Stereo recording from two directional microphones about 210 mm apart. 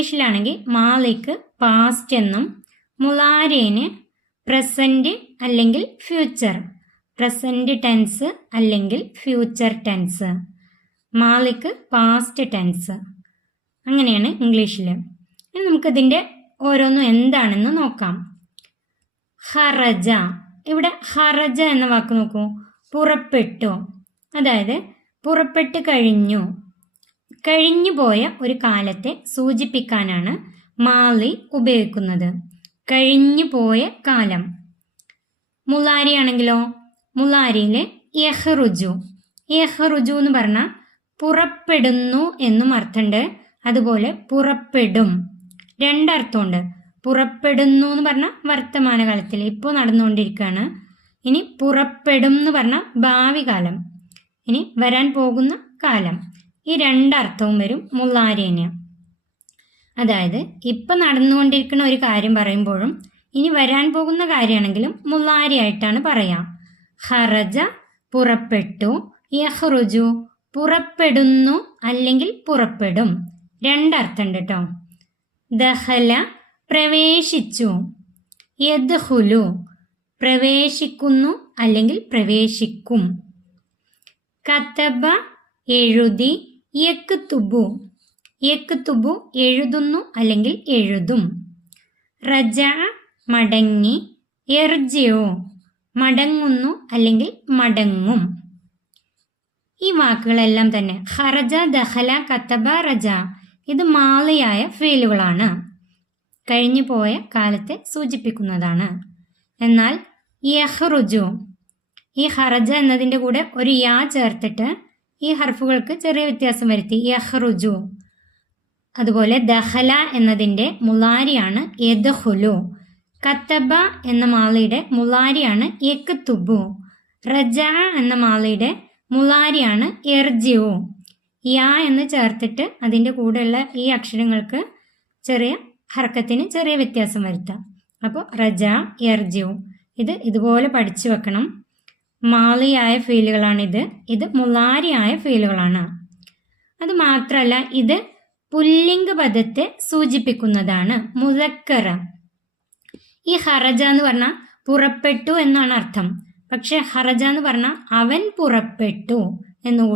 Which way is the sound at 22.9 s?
35° right (ahead or behind).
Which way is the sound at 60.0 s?
35° right (ahead or behind).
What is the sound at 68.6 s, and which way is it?
Speech, 40° right (ahead or behind).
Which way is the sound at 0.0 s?
35° right (ahead or behind).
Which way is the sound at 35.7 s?
35° right (ahead or behind).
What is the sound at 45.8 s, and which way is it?
A woman's voice, 35° right (ahead or behind).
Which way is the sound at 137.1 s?
35° right (ahead or behind).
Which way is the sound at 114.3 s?
35° right (ahead or behind).